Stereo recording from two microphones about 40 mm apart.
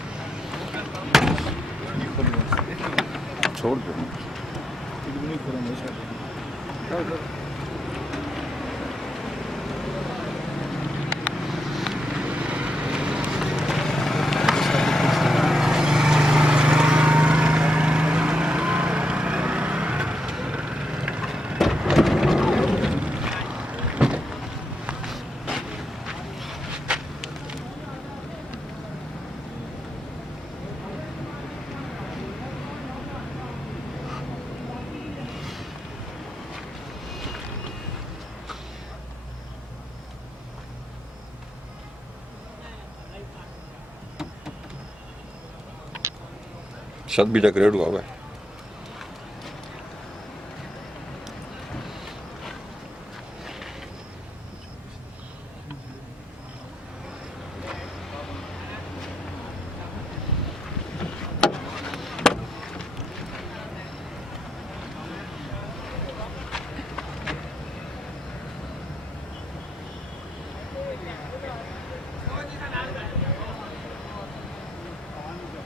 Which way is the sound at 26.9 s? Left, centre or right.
Right.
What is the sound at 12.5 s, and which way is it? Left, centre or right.
Vehicle, right.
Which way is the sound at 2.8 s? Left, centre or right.
Centre.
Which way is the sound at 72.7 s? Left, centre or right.
Centre.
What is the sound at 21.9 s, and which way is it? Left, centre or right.
Vehicle, centre.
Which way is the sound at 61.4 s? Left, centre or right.
Centre.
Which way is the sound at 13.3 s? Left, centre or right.
Centre.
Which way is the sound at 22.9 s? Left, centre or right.
Right.